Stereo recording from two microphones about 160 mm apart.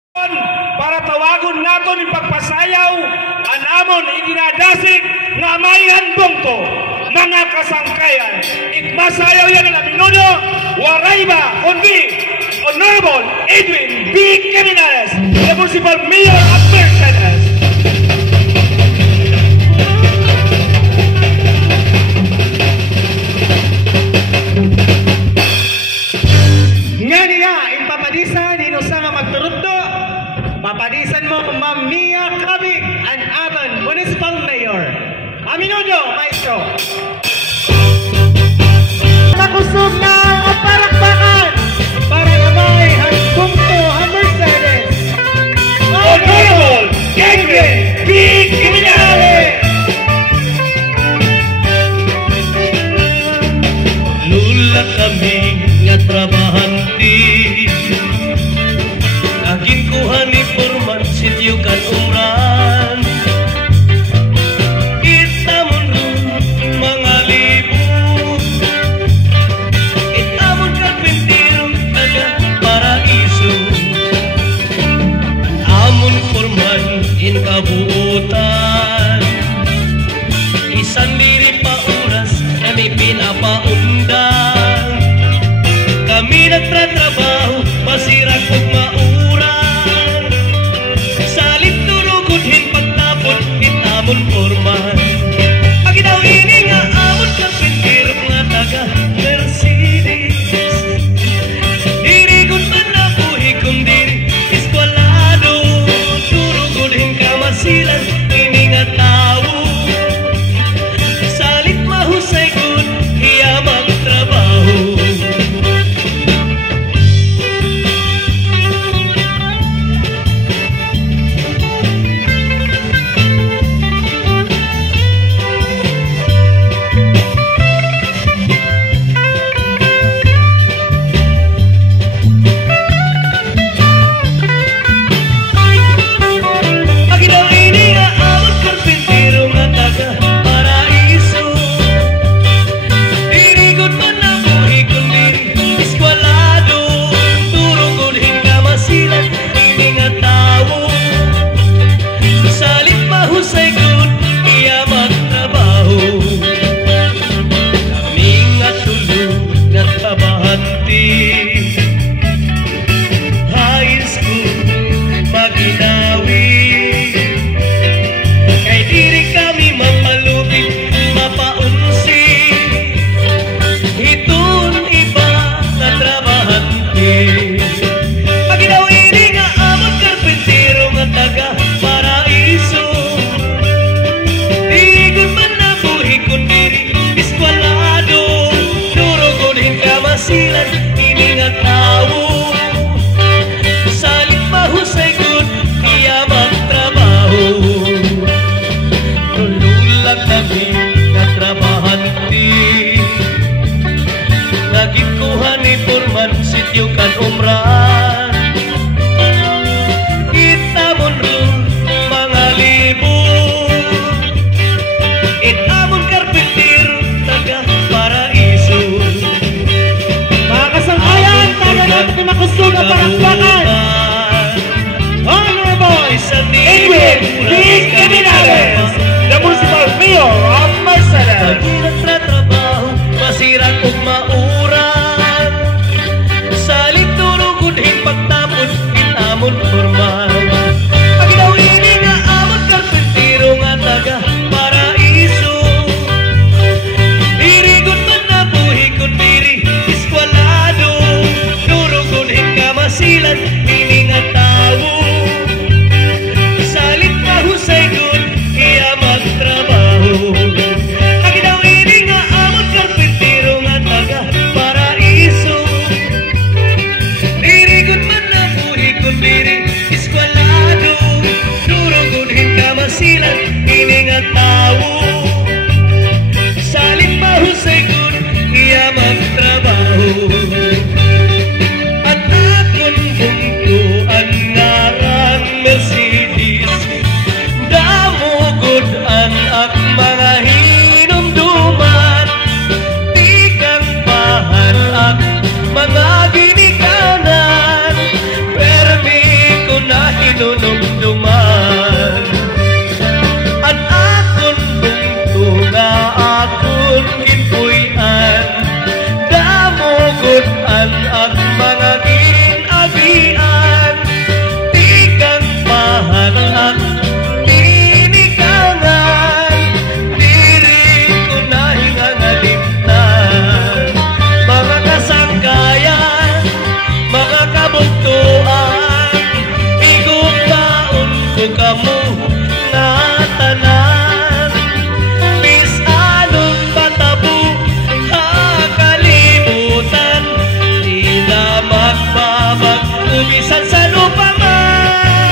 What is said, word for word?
para tawagon naton ipagpasayaw ang amon idinadasig nga may handong to mga kasangkayan. Ikmasayaw yan ang aminuno waray ba kundi Honorable Edwin B. Jimenez, the Municipal Mayor of Mercedes. Nga niya ipapadisan inusa nga magturudto papadisan mo Ma'am Mia Cabig ang aton Municipal Mayor. Aminuno, Maestro. Makusog na ang parakpakan para namay handong to ang Mercedes. Honorable Edwin B. Jimenez. Lula kami nga trabahanti naging kuhan ni Purman sityo kan umran kita munro mga libo kita mun karpintero taga paraiso amun Purman in kabuutan isan diri pa oras kami pinapaundang kami nagtratrabaho pasirag ug mauran salit turugudhin pagtapon itamon Purman aginaw ini nga amon karpintero nga taga Mercedes diri gud man nabuhi kung diri eskwalado turugudhin ka masilan ini nga tawo salit mahusay gud iya magtrabaho. Paginaw-ini nga amon karpentero nga taga Paraiso. Igon man na buhi kun diri eskwalado, durugod hinkamasilan ini nga tawo. Salit mahusay kun iya magtrabaho. Tulungan kami na trabahante, nagikuhan ni Purman sityo kan umran. Kita monron mga libo, itamon karpentero taga Paraiso. Mga kasangkayan, tayo natin yung makusunga palakpakan. Honorable Edwin D. Caminales, the Municipal Mayor of Mercedes. Pag-ilang tratrabaho, masiran o mauran, salit turugod hipagtapon, itamon Purman. Paginaw-ini nga amon karpentero nga taga Paraiso. Irigod man na buhi kun diri eskwalado, durugod hinkamasilan ini nga tawo. Salit mahusay kun iya magtrabaho. Paginaw-ini nga amon karpentero nga taga Paraiso. Irigod man na buhi kun diri eskwalado, durugod hinkamasilan ini nga tawo. Salit mahusay kun iya magtrabaho. At akon bungkuan ngarang Mercedes, damugod an ak mga hinumduman, tikang pahan ak mga ginikanan, permi ko na hinunumduman. At akon bungko nga akon ginpuyan, damugod an ak mga ginabian, tikang pahan ak tinikangan, diri ko na hingangalimtan. Mga kasangkayan, mga kabugtuan, igugtaon ko kamo nga tanan. Bisanong patabo ha kalimutan, di na magbabag umisan sa lupa man.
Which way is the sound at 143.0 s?
35° right (ahead or behind).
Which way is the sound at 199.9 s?
30° right (ahead or behind).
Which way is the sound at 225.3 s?
40° right (ahead or behind).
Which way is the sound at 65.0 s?
40° right (ahead or behind).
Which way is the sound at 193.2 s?
35° right (ahead or behind).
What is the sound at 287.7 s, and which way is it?
Music, 35° right (ahead or behind).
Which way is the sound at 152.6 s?
35° right (ahead or behind).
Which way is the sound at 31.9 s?
45° right (ahead or behind).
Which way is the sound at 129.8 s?
40° right (ahead or behind).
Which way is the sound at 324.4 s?
25° right (ahead or behind).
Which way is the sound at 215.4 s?
40° right (ahead or behind).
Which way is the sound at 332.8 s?
30° right (ahead or behind).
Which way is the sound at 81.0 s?
35° right (ahead or behind).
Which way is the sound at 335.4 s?
30° right (ahead or behind).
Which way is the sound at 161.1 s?
50° right (ahead or behind).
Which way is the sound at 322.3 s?
25° right (ahead or behind).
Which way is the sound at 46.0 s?
45° right (ahead or behind).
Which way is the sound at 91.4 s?
45° right (ahead or behind).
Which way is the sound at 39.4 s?
25° right (ahead or behind).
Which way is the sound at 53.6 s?
50° right (ahead or behind).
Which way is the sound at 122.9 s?
45° right (ahead or behind).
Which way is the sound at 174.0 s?
35° right (ahead or behind).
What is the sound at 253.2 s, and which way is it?
Music, 45° right (ahead or behind).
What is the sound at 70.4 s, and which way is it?
Music, 40° right (ahead or behind).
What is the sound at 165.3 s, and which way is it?
Music, 65° right (ahead or behind).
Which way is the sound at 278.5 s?
90° right.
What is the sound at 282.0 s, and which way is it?
Music, 80° right.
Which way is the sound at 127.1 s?
45° right (ahead or behind).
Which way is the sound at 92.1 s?
45° right (ahead or behind).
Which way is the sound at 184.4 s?
40° right (ahead or behind).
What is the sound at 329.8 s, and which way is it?
Music, 35° right (ahead or behind).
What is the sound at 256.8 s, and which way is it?
Music, 55° right (ahead or behind).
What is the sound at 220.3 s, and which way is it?
Music, 40° right (ahead or behind).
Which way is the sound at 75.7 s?
35° right (ahead or behind).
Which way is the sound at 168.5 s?
55° right (ahead or behind).